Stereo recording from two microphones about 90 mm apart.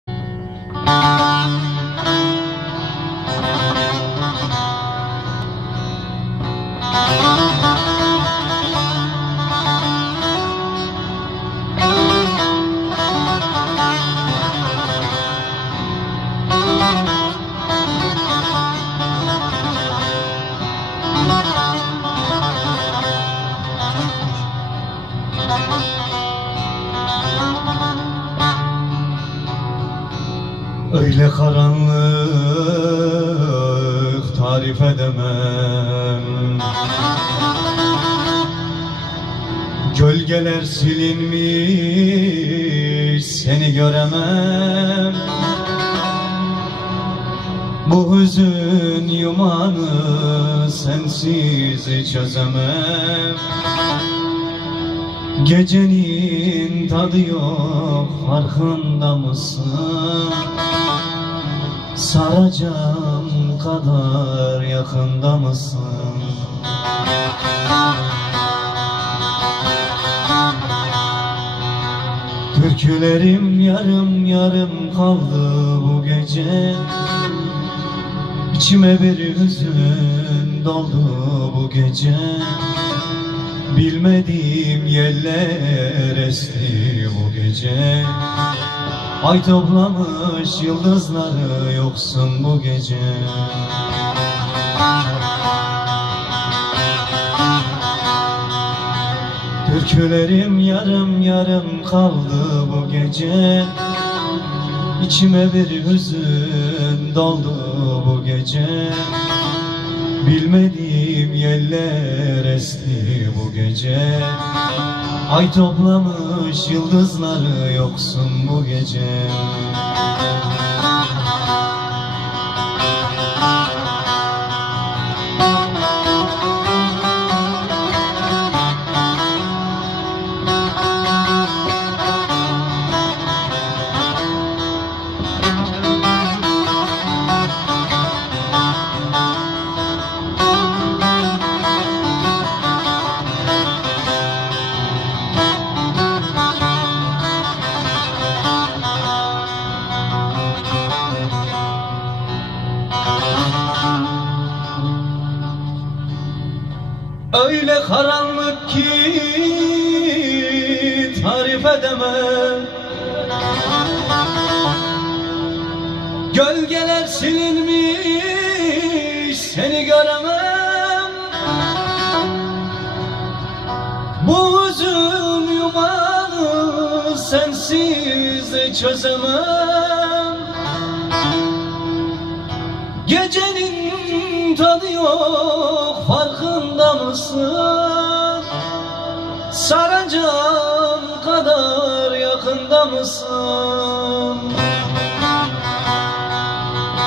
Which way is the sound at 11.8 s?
50° left (ahead or behind).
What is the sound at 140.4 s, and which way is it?
Music, 45° left (ahead or behind).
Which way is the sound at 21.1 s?
50° left (ahead or behind).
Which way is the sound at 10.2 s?
50° left (ahead or behind).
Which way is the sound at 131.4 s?
50° left (ahead or behind).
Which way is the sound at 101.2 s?
45° left (ahead or behind).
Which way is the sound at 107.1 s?
45° left (ahead or behind).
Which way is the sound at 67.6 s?
45° left (ahead or behind).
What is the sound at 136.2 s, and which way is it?
Music, 50° left (ahead or behind).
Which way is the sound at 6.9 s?
45° left (ahead or behind).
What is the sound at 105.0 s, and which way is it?
Music, 50° left (ahead or behind).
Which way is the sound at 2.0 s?
45° left (ahead or behind).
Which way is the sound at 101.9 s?
35° left (ahead or behind).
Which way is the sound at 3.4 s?
45° left (ahead or behind).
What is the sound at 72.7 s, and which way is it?
Mantra, 45° left (ahead or behind).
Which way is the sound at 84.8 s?
50° left (ahead or behind).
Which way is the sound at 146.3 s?
45° left (ahead or behind).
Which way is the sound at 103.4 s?
45° left (ahead or behind).